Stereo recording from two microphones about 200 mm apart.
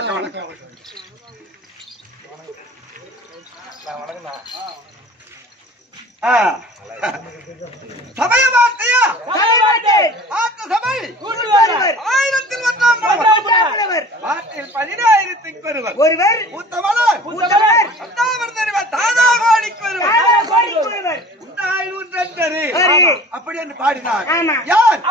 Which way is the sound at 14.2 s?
10° right (ahead or behind).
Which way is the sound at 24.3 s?
15° left (ahead or behind).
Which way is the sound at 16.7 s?
5° right (ahead or behind).